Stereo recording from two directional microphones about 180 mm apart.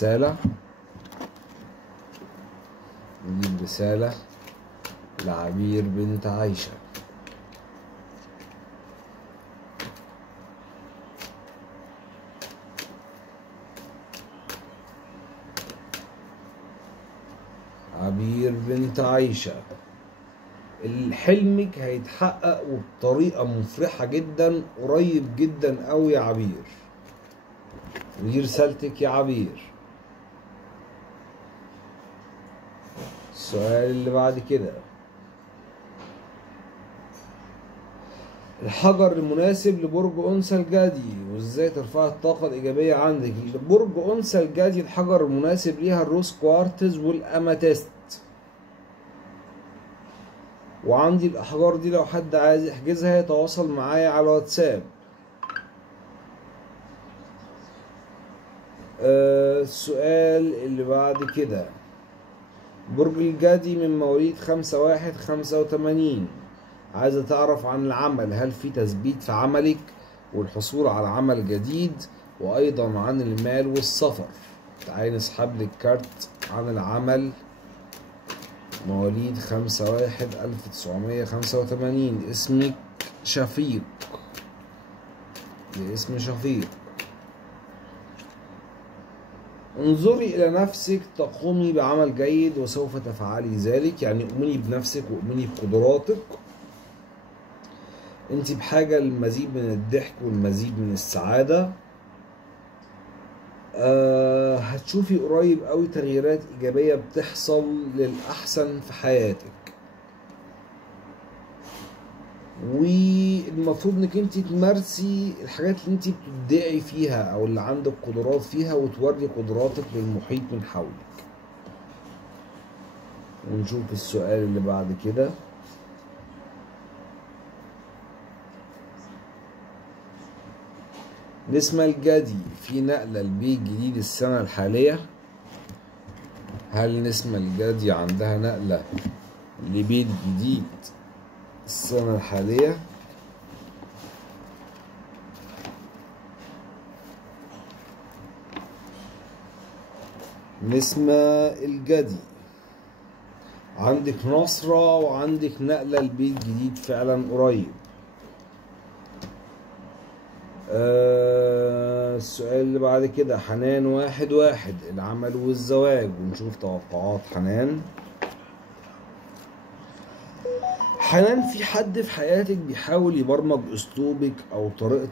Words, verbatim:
رسالة، نجيب رسالة لعبير بنت عايشة. عبير بنت عايشة، حلمك هيتحقق وبطريقة مفرحة جدا قريب جدا قوي يا عبير، ودي رسالتك يا عبير. السؤال اللي بعد كده، الحجر المناسب لبرج أنثى الجدي وازاي ترفع الطاقة الإيجابية عندك. لبرج أنثى الجدي الحجر المناسب ليها الروز كوارتز والأماتيست، وعندي الأحجار دي لو حد عايز يحجزها يتواصل معايا على واتساب. أه السؤال اللي بعد كده، برج الجدي من مواليد خمسة واحد خمسة وتمانين، عايزة تعرف عن العمل، هل في تثبيت في عملك والحصول على عمل جديد، وأيضا عن المال والسفر. تعالي نسحب لك كارت عن العمل. مواليد خمسة واحد ألف تسعمية خمسة وتمانين، اسمك شفيق، ده اسم شفيق. انظري إلى نفسك تقومي بعمل جيد وسوف تفعلي ذلك، يعني أؤمني بنفسك وأؤمني بقدراتك. انت بحاجة للمزيد من الضحك والمزيد من السعادة. أه هتشوفي قريب قوي تغييرات إيجابية بتحصل للأحسن في حياتك، والمفروض انك انت تمارسي الحاجات اللي انت بتبدعي فيها او اللي عندك قدرات فيها وتوري قدراتك للمحيط من حولك. ونشوف السؤال اللي بعد كده، نسمة الجدي في نقلة لبيت جديد السنة الحالية. هل نسمة الجدي عندها نقلة لبيت جديد السنة الحالية؟ نسمة الجدي عندك نصرة وعندك نقلة لبيت جديد فعلا قريب. آه السؤال اللي بعد كده، حنان واحد واحد، العمل والزواج، ونشوف توقعات حنان. حنان في حد في حياتك بيحاول يبرمج اسلوبك او طريقتك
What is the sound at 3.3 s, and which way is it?
Speech, 55° left (ahead or behind).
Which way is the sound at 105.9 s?
20° left (ahead or behind).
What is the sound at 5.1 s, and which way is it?
Speech, 55° left (ahead or behind).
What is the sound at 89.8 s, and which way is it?
Speech, 50° left (ahead or behind).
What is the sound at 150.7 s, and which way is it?
Speech, 45° left (ahead or behind).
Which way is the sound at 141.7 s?
50° left (ahead or behind).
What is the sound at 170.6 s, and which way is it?
Speech, 45° left (ahead or behind).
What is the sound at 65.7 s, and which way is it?
A man's voice, 50° left (ahead or behind).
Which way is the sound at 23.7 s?
60° left (ahead or behind).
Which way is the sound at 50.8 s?
45° left (ahead or behind).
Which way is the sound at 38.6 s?
55° left (ahead or behind).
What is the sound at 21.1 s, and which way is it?
Speech, 55° left (ahead or behind).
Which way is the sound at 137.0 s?
50° left (ahead or behind).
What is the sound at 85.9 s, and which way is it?
Speech, 60° left (ahead or behind).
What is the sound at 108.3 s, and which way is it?
A man's voice, 55° left (ahead or behind).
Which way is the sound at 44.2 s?
45° left (ahead or behind).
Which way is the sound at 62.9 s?
50° left (ahead or behind).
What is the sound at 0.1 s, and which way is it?
Speech, 50° left (ahead or behind).